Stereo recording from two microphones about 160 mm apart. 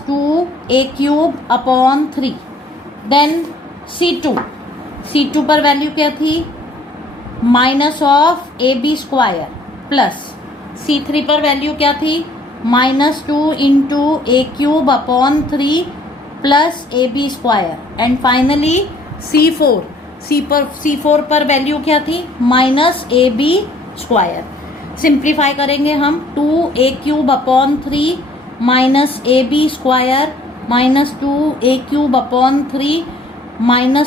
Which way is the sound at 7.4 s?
30° left (ahead or behind).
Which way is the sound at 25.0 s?
55° left (ahead or behind).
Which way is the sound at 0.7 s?
30° left (ahead or behind).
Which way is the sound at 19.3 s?
75° left (ahead or behind).